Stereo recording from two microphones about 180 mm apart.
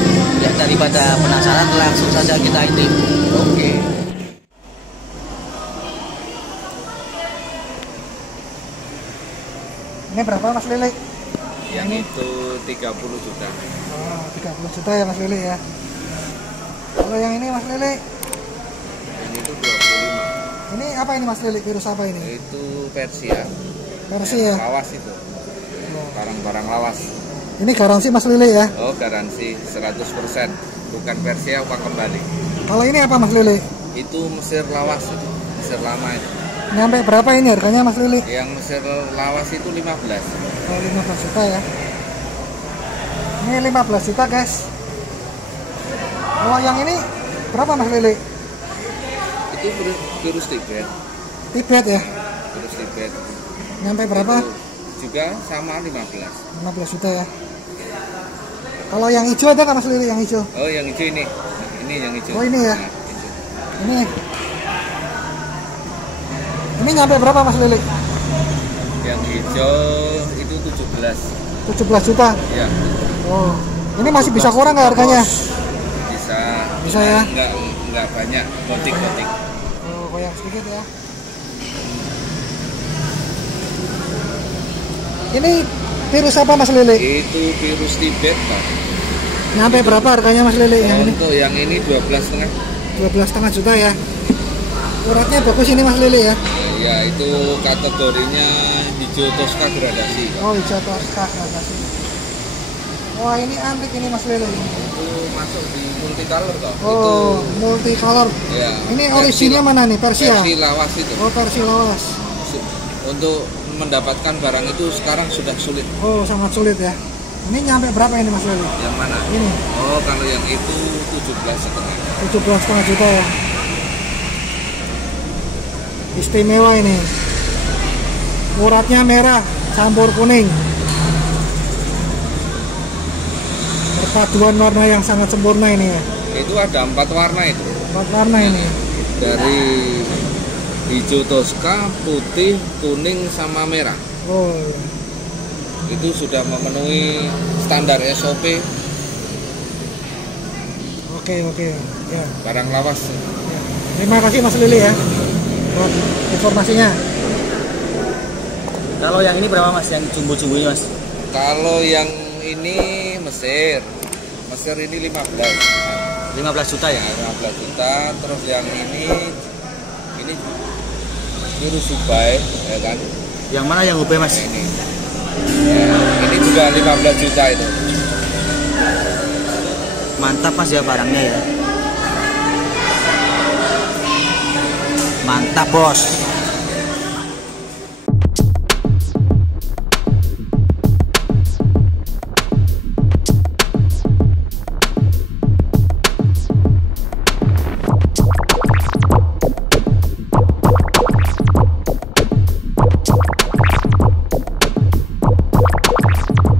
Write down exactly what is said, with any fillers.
Ya, daripada penasaran, langsung saja kita intip. Oke. Ini berapa Mas Lele? Yang ini itu tiga puluh juta. Oh, tiga puluh juta ya Mas Lele ya. Kalau yang ini Mas Lele? Yang itu dua puluh lima. Ini apa ini Mas Lele? Virus apa ini? Itu Persia. Persia ya? Lawas itu. Barang-barang lawas. Ini garansi Mas Lele ya? Oh, garansi seratus persen. Bukan Persia, uang kembali. Kalau ini apa Mas Lele? Itu Mesir lawas itu. Mesir lama itu. Nyampe berapa ini harganya Mas Lele? Yang Mesir lawas itu lima belas. Oh, lima belas juta ya. Ini lima belas juta guys. Kalau yang ini berapa Mas Lele? Itu virus, virus Tibet. Tibet ya? Virus Tibet. Nyampe berapa? Itu juga sama lima belas. lima belas juta ya. Kalau yang hijau ada nggak Mas Lele, yang hijau? Oh, yang hijau ini. Ini yang hijau. Oh, ini ya. Nah, ini. Ini nyampe berapa Mas Lele? Yang hijau itu tujuh belas. tujuh belas juta? Iya. Oh. Ini masih bisa kurang nggak harganya? Bisa. Bisa ya? Enggak, enggak banyak, gotik-gotik. Oh, goyang sedikit ya. Ini virus apa Mas Lele? Itu virus Tibet, Pak. Nyampe itu berapa harganya Mas Lele? Yang untuk ini? Yang ini dua belas setengah. dua belas setengah juta ya. Uratnya bagus ini Mas Lele ya? Ya, itu kategorinya hijau Tosca gradasi. Oh, hijau Tosca gradasi. Wah, ini antik ini Mas Lele. Itu masuk di multicolor toh. Oh, itu multicolor. Ya. Ini orisinnya mana nih? Persia. Persia lawas itu. Oh, Persia lawas. Untuk mendapatkan barang itu sekarang sudah sulit. Oh, sangat sulit ya. Ini nyampe berapa ini Mas Lele? Yang mana? Ini. Oh, kalau yang itu tujuh belas setengah. tujuh belas setengah juta ya. Istimewa ini. Uratnya merah campur kuning. Perpaduan warna yang sangat sempurna ini ya. Itu ada empat warna itu. Empat warna ini. Dari hijau Tosca, putih, kuning, sama merah. Oh. Itu sudah memenuhi standar S O P. Oke oke. Ya. Barang lawas. Ya. Terima kasih Mas Lele ya buat informasinya. Kalau yang ini berapa Mas? Yang jumbo-jumbo ini Mas? Kalau yang ini Mesir, Mesir ini lima belas. lima belas juta ya? lima belas juta. Terus yang ini, ini virus Hubei, ya kan? Yang mana yang Hubei Mas? Ini, ya, ini juga lima belas juta itu. Mantap Mas ya barangnya ya. Mantap bos.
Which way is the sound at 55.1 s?
55° right (ahead or behind).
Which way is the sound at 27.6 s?
30° left (ahead or behind).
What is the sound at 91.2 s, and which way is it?
Speech, 50° right (ahead or behind).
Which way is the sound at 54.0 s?
40° left (ahead or behind).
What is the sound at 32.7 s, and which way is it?
Speech, 40° left (ahead or behind).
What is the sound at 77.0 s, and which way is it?
Speech, 40° left (ahead or behind).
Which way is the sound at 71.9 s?
Centre (ahead or behind).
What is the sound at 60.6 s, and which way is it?
Speech, 50° right (ahead or behind).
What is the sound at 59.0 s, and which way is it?
Speech, 20° left (ahead or behind).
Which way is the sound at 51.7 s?
30° left (ahead or behind).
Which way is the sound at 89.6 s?
40° left (ahead or behind).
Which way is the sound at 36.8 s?
25° left (ahead or behind).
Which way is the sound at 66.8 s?
35° left (ahead or behind).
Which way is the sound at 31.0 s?
65° right (ahead or behind).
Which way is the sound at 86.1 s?
5° left (ahead or behind).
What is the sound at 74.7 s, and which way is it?
Speech, centre (ahead or behind).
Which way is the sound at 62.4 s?
20° left (ahead or behind).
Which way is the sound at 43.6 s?
15° left (ahead or behind).